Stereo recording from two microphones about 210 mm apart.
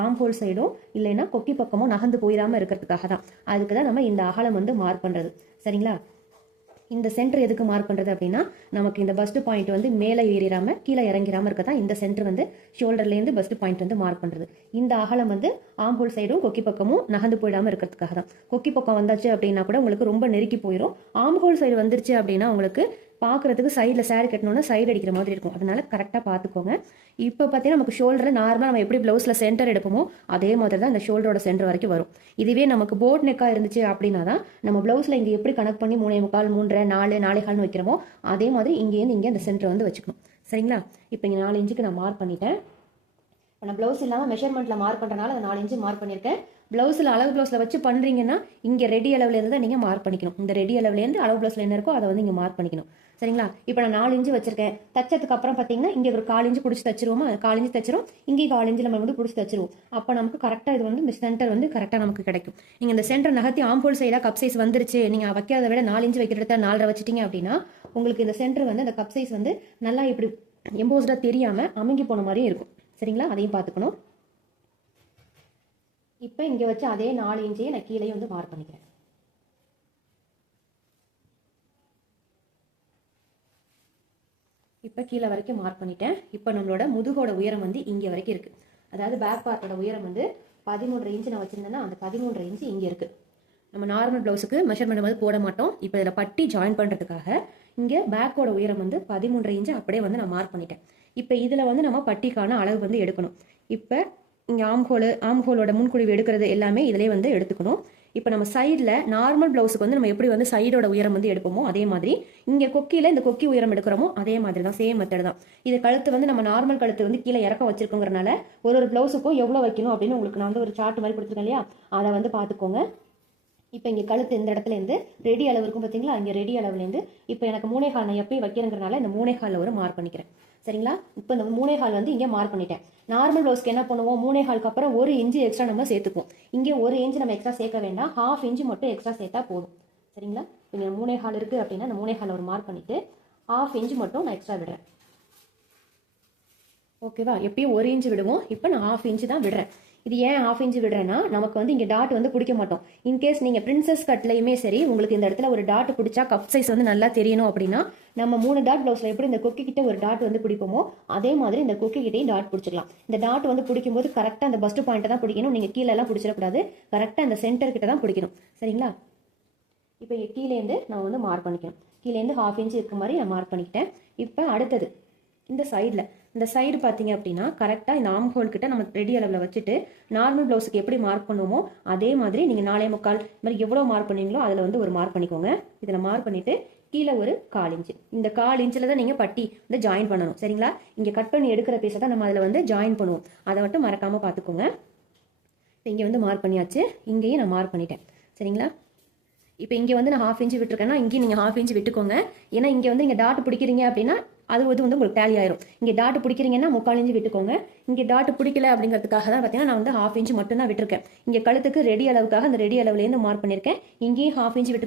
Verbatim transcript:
ஆம் ஹோல் சைடோ இல்லைன்னா கொக்கி பக்கமோ நகர்ந்து போயிடாமல் இருக்கிறதுக்காக தான். அதுக்கு தான் நம்ம இந்த அகலம் வந்து மார்க் பண்ணுறது. சரிங்களா? இந்த சென்டர் எதுக்கு மார்க் பண்ணுறது அப்படின்னா, நமக்கு இந்த பஸ்ட் பாயிண்ட் வந்து மேலே ஏறிடாமல் கீழே இறங்கிடாமல் இருக்க தான் இந்த சென்டர் வந்து ஷோல்டர்லேருந்து பஸ்ட் பாயிண்ட் வந்து மார்க் பண்ணுறது. இந்த அகலம் வந்து ஆம் ஹோல் சைடும் கொக்கி பக்கமும் நகர்ந்து போயிடாமல் இருக்கிறதுக்காக தான். கொக்கி பக்கம் வந்தாச்சு அப்படின்னா கூட உங்களுக்கு ரொம்ப நெருக்கி போயிடும். ஆம் ஹோல் சைடு வந்துருச்சு அப்படின்னா உங்களுக்கு பார்க்குறதுக்கு சைடில் சேரீ கட்டணும்னா சைடு அடிக்கிற மாதிரி இருக்கும். அதனால கரெக்டாக பார்த்துக்கோங்க. இப்போ பார்த்தீங்கன்னா நமக்கு ஷோல்டரில் நார்மலாக நம்ம எப்படி ப்ளவுஸில் சென்டர் எடுப்போமோ அதே மாதிரி தான் இந்த ஷோல்டரோட சென்டர் வரைக்கும் வரும். இதுவே நமக்கு போட் நெக்காக இருந்துச்சு அப்படின்னா தான் நம்ம ப்ளவுஸில் இங்கே எப்படி கனெக்ட் பண்ணி மூணே முக்கால் மூன்றரை நாலு நாலே கால்னு வைக்கிறோமோ அதே மாதிரி இங்கேருந்து இங்கே அந்த சென்டர் வந்து வச்சுக்கணும். சரிங்களா? இப்போ இங்கே நாலு இன்ச்சுக்கு நான் மார்க் பண்ணிட்டேன். இப்போ நான் ப்ளவுஸ் இல்லாமல் மெஷர்மெண்ட்டில் மார்க் பண்ணுறதுனால அந்த நாலு இன்ச்சு மார்க் பண்ணியிருக்கேன். ப்ளவுஸில் அளவு ப்ளவுஸில் வச்சு பண்ணுறீங்கன்னா இங்கே ரெடி அளவுலேருந்து தான் நீங்கள் மார்க் பண்ணிக்கணும். இந்த ரெடி அளவுலேருந்து அளவு ப்ளவுஸில் என்ன இருக்கோ அதை வந்து இங்கே மார்க் பண்ணிக்கணும். சரிங்களா? இப்போ நான் நாலு இன்ச்சு வச்சிருக்கேன். தச்சதுக்கு அப்புறம் பார்த்தீங்கன்னா இங்கே ஒரு கால் இன்ச்சு பிடிச்சி தச்சிருவோமா, கால் இன்ச்சு தச்சிரும், இங்கே கால் இன்ச்சு நம்ம வந்து பிடிச்சி தச்சிருவோம். அப்போ நமக்கு கரெக்டாக இது வந்து இந்த சென்டர் வந்து கரெக்டாக நமக்கு கிடைக்கும். நீங்கள் இந்த சென்டர் நகர்த்தி ஆம்போல் சைடாக கப் சைஸ் வந்துருச்சு, நீங்கள் வைக்கிறத விட நாலு இன்ச்சு வைக்கிறத நாலரை வச்சுட்டீங்க அப்படின்னா உங்களுக்கு இந்த சென்டர் வந்து அந்த கப் சைஸ் வந்து நல்லா இப்படி எம்போஸ்டாக தெரியாமல் அமுங்கி போன மாதிரியும் இருக்கும். சரிங்களா? அதையும் பார்த்துக்கணும். இப்போ இங்கே வச்சு அதே நாலு இன்ச்சையே நான் கீழே வந்து மார்க் பண்ணிக்கிறேன். இப்போ கீழே வரைக்கும் மார்க் பண்ணிட்டேன். இப்போ நம்மளோட முதுகோட உயரம் வந்து இங்கே வரைக்கும் இருக்குது. அதாவது பேக் பார்ட்டோட உயரம் வந்து பதிமூன்றரை இன்ச்சு நான் வச்சுருந்தேன்னா அந்த பதிமூன்றரை இன்ச்சு இங்கே இருக்குது. நம்ம நார்மல் ப்ளவுஸுக்கு மெஷர்மெண்ட் வந்து போட மாட்டோம். இப்போ இதில் பட்டி ஜாயின் பண்ணுறதுக்காக இங்கே பேக்கோட உயரம் வந்து பதிமூன்றரை இன்ச்சு அப்படியே வந்து நான் மார்க் பண்ணிட்டேன். இப்போ இதில் வந்து நம்ம பட்டிக்கான அளவு வந்து எடுக்கணும். இப்போ இங்கே ஆம்ஹோலு ஆம்ஹோலோட முன்குழிவு எடுக்கிறது எல்லாமே இதிலே வந்து எடுத்துக்கணும். இப்போ நம்ம சைடில் நார்மல் ப்ளவுஸுக்கு வந்து நம்ம எப்படி வந்து சைடோட உயரம் வந்து எடுப்போமோ அதே மாதிரி இங்கே கொக்கியில் இந்த கொக்கி உயரம் எடுக்கிறோமோ அதே மாதிரி தான், சேம் மெத்தட் தான். இது கழுத்து வந்து நம்ம நார்மல் கழுத்து வந்து கீழே இறக்க வச்சிருக்கோங்கிறனால ஒரு ஒரு ப்ளவுஸுக்கும் எவ்வளோ வைக்கணும் அப்படின்னு உங்களுக்கு நான் வந்து ஒரு சார்ட் மாதிரி கொடுத்துருக்கேன் இல்லையா, அதை வந்து பார்த்துக்கோங்க. இப்போ இங்கே கழுத்து இந்த இடத்துலேருந்து ரெடி அளவு இருக்கும் பார்த்தீங்களா, இங்கே ரெடி அளவுலேருந்து இப்போ எனக்கு மூணே கால் நான் எப்பயும் வைக்கிறேங்கிறனால இந்த மூணே காலில் ஒரு மார்க் பண்ணிக்கிறேன். சரிங்களா? இப்போ இந்த மூணே கால் வந்து இங்கே மார்க் பண்ணிட்டேன். நார்மல் ப்ளவுஸ்க்கு என்ன பண்ணுவோம், மூணே காலுக்கு அப்புறம் ஒரு இன்ச்சு எக்ஸ்ட்ரா நம்ம சேர்த்துப்போம். இங்கே ஒரு இன்ச்சு நம்ம எக்ஸ்ட்ரா சேர்க்க வேண்டாம், ஹாஃப் இன்ச்சு மட்டும் எக்ஸ்ட்ரா சேர்த்தா போதும். சரிங்களா? இங்கே மூணே கால் இருக்குது அப்படின்னா இந்த மூணே காலில் ஒரு மார்க் பண்ணிவிட்டு ஹாஃப் இன்ச்சு மட்டும் நான் எக்ஸ்ட்ரா விடுறேன். ஓகேவா? எப்பயும் ஒரு இன்ச்சு விடுவோம், இப்போ நான் ஹாஃப் இன்ச்சு தான் விடுறேன். இது ஏன் ஹாஃப் இன்ச்சு விடுறேன்னா நமக்கு வந்து இங்கே டாட் வந்து பிடிக்க மாட்டோம். இன்கேஸ் நீங்கள் பிரின்சஸ் கட்லையுமே சரி உங்களுக்கு இந்த இடத்துல ஒரு டாட் பிடிச்சா கப் சைஸ் வந்து நல்லா தெரியணும் அப்படின்னா நம்ம மூணு டாட் ப்ளவுஸில் எப்படி இந்த கொக்கி கிட்ட ஒரு டாட் வந்து பிடிப்போமோ அதே மாதிரி இந்த கொக்கி கிட்டையும் டாட் பிடிச்சிக்கலாம். இந்த டாட் வந்து பிடிக்கும் போது கரெக்டாக அந்த பஸ்ட் பாயிண்ட்டை தான் பிடிக்கணும். நீங்கள் கீழே எல்லாம் பிடிச்சிடக்கூடாது, கரெக்டாக அந்த சென்டர் கிட்ட தான் பிடிக்கணும். சரிங்களா? இப்போ கீழேருந்து நான் வந்து மார்க் பண்ணிக்கிறேன். கீழேருந்து ஹாஃப் இன்ச்சு இருக்க மாதிரி நான் மார்க் பண்ணிக்கிட்டேன். இப்போ அடுத்தது இந்த சைடில் இந்த சைடு பார்த்தீங்க அப்படின்னா கரெக்டாக இந்த ஆம் ஹோல் கிட்ட நம்ம ரெடி அளவில் வச்சுட்டு நார்மல் ப்ளவுஸுக்கு எப்படி மார்க் பண்ணுவோமோ அதே மாதிரி நீங்கள் நாலே முக்கால் இந்த மாதிரி எவ்வளோ மார்க் பண்ணுவீங்களோ அதில் வந்து ஒரு மார்க் பண்ணிக்கோங்க. இதில் மார்க் பண்ணிவிட்டு கீழே ஒரு கால் இன்ச்சு, இந்த கால் இன்ச்சில் தான் நீங்கள் பட்டி வந்து ஜாயின் பண்ணணும். சரிங்களா? இங்கே கட் பண்ணி எடுக்கிற பீஸை தான் நம்ம அதில் வந்து ஜாயின் பண்ணுவோம். அதை மட்டும் மறக்காமல் பார்த்துக்கோங்க. இங்கே வந்து மார்க் பண்ணியாச்சு, இங்கேயும் நான் மார்க் பண்ணிட்டேன். சரிங்களா? இப்போ இங்கே வந்து நான் ஹாஃப் இன்ச்சு விட்டுருக்கேன்னா இங்கேயும் நீங்கள் ஹாஃப் இன்ச்சு விட்டுக்கோங்க. ஏன்னா இங்கே வந்து இங்கே டாட் பிடிக்கிறீங்க அப்படின்னா அது வந்து வந்து உங்களுக்கு டேலி ஆயிரும். இங்கே டாட் பிடிக்கிறீங்கன்னா முக்கால் இன்ச்சு விட்டுக்கோங்க. இங்கே டாட் பிடிக்கல அப்படிங்கிறதுக்காக தான் பார்த்தீங்கன்னா நான் வந்து ஹாஃப் இன்ச்சு மட்டும் தான் விட்டுருக்கேன். இங்கே கழுத்துக்கு ரெடி அளவுக்காக அந்த ரெடி அளவுலேருந்து மார்க் பண்ணியிருக்கேன். இங்கேயும் ஹாஃப் இன்ச்சு விட்டு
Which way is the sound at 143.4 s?
30° right (ahead or behind).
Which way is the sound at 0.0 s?
40° right (ahead or behind).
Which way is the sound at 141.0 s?
25° right (ahead or behind).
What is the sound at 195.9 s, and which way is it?
A woman's voice, 50° right (ahead or behind).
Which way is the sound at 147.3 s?
50° right (ahead or behind).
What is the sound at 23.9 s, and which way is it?
A woman's voice, 45° right (ahead or behind).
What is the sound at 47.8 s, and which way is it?
A woman's voice, 45° right (ahead or behind).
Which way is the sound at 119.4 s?
30° right (ahead or behind).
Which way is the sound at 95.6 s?
55° right (ahead or behind).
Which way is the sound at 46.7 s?
45° right (ahead or behind).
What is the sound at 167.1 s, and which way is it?
Speech, 40° right (ahead or behind).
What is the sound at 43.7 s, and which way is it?
A woman's voice, 30° right (ahead or behind).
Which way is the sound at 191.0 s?
45° right (ahead or behind).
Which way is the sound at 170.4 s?
25° right (ahead or behind).